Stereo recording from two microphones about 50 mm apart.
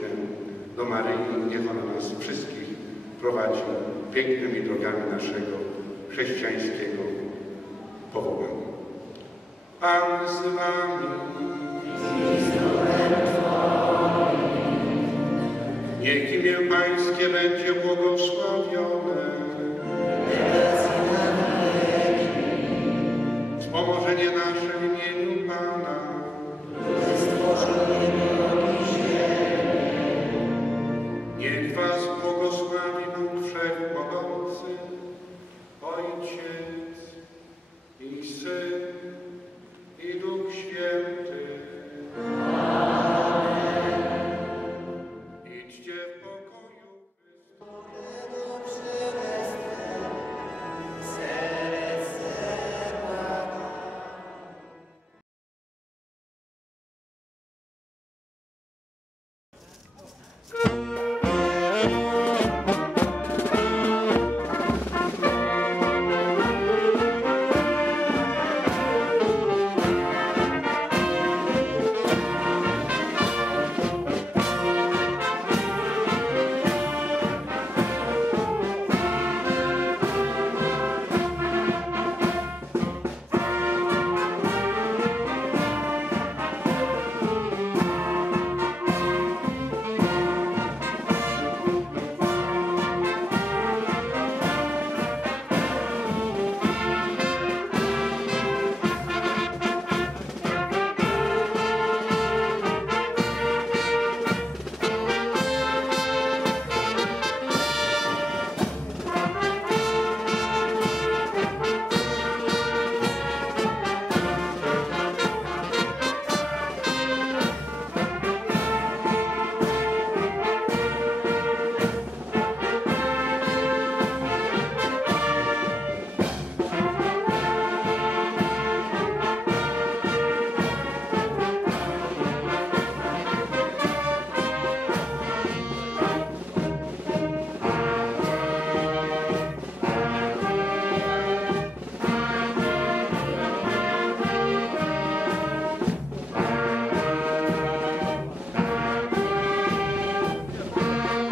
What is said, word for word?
do Maryi, niech ona nas wszystkich prowadzi pięknymi drogami naszego chrześcijańskiego powołania. Pan z wami. Niech imię Pańskie będzie błogosławione. Wspomożenie nasze w imieniu Pana. Niech was błogosławi Bóg Wszechmogący, Ojciec i Syn i Duch Święty. Idźcie w pokoju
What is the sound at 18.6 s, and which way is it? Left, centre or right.
Music, left.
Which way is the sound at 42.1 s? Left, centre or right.
Centre.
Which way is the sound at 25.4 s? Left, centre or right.
Left.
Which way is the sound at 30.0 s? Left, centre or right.
Centre.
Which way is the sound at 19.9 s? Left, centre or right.
Centre.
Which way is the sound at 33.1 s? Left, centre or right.
Left.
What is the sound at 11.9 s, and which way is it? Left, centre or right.
Music, centre.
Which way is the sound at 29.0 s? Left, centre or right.
Left.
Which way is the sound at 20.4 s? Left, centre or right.
Left.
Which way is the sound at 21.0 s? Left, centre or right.
Left.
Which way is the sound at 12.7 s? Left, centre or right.
Left.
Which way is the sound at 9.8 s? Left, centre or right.
Left.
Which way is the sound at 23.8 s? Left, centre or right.
Left.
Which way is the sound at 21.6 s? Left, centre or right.
Left.